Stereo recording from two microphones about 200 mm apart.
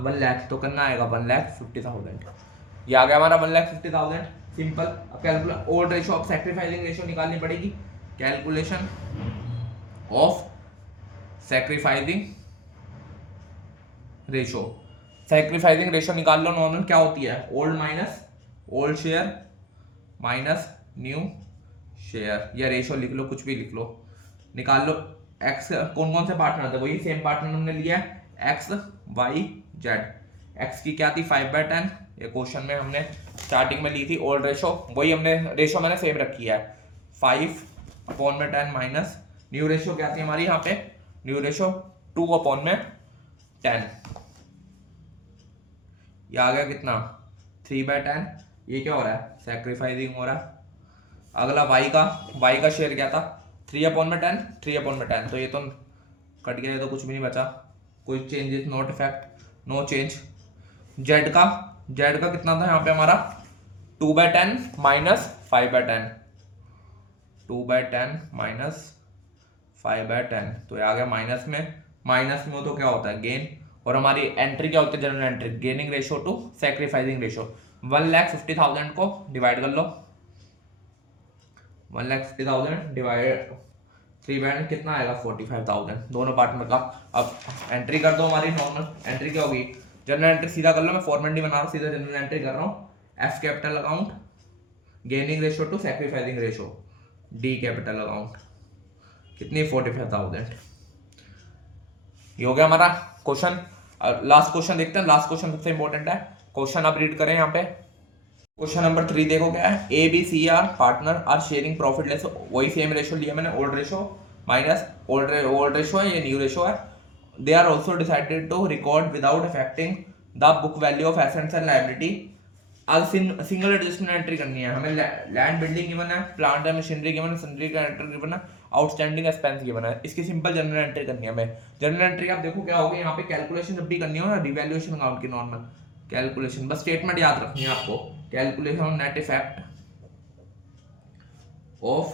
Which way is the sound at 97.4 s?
50° right (ahead or behind).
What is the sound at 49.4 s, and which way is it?
Speech, 45° right (ahead or behind).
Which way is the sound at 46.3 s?
40° right (ahead or behind).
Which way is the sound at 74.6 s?
25° right (ahead or behind).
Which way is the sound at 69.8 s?
40° right (ahead or behind).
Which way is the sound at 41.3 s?
40° right (ahead or behind).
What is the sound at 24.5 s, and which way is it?
Speech, 50° right (ahead or behind).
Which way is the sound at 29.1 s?
55° right (ahead or behind).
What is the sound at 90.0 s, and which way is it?
Speech, 40° right (ahead or behind).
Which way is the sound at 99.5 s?
50° right (ahead or behind).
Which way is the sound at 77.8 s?
35° right (ahead or behind).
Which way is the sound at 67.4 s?
40° right (ahead or behind).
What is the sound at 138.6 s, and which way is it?
Speech, 50° right (ahead or behind).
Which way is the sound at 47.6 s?
40° right (ahead or behind).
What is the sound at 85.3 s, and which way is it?
Speech, 45° right (ahead or behind).